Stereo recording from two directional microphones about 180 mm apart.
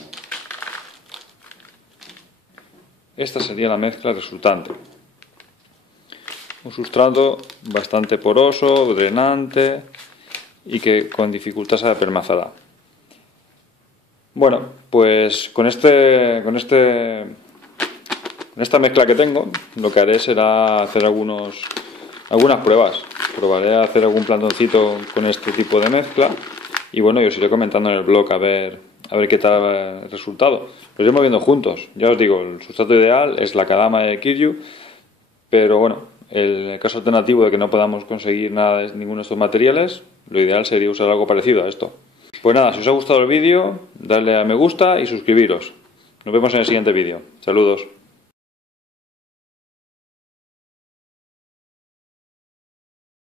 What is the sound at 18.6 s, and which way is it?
Speech, 30° left (ahead or behind).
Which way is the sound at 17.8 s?
Centre (ahead or behind).